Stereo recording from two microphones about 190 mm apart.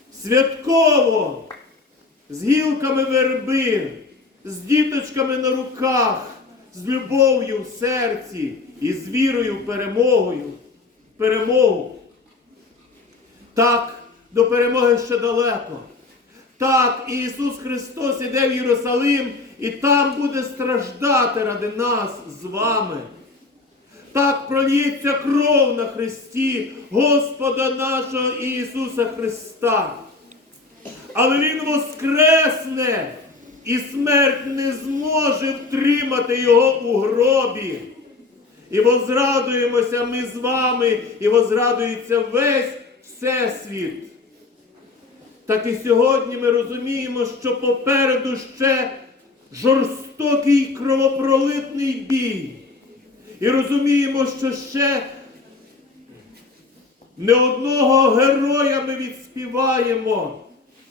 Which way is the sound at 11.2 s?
15° right (ahead or behind).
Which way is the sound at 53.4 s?
15° right (ahead or behind).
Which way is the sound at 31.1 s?
15° right (ahead or behind).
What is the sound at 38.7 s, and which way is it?
A man's voice, 15° right (ahead or behind).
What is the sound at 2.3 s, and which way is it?
A man's voice, 15° right (ahead or behind).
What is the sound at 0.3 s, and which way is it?
A man's voice, 20° right (ahead or behind).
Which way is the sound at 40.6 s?
15° right (ahead or behind).